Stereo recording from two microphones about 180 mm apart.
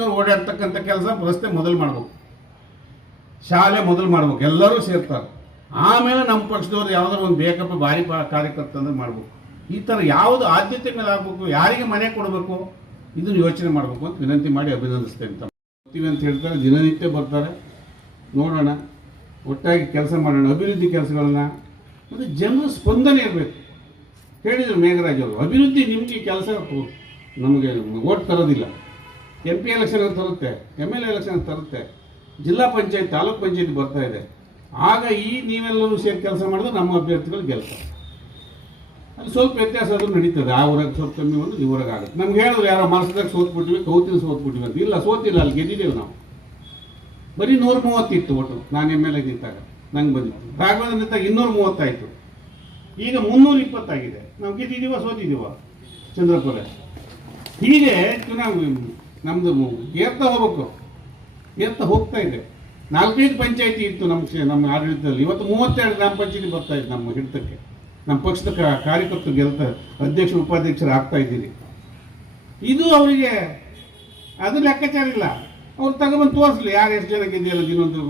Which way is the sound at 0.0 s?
20° right (ahead or behind).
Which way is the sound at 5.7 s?
20° right (ahead or behind).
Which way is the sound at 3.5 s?
20° right (ahead or behind).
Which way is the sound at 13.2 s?
20° right (ahead or behind).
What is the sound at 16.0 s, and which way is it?
A man's voice, 20° right (ahead or behind).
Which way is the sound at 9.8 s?
20° right (ahead or behind).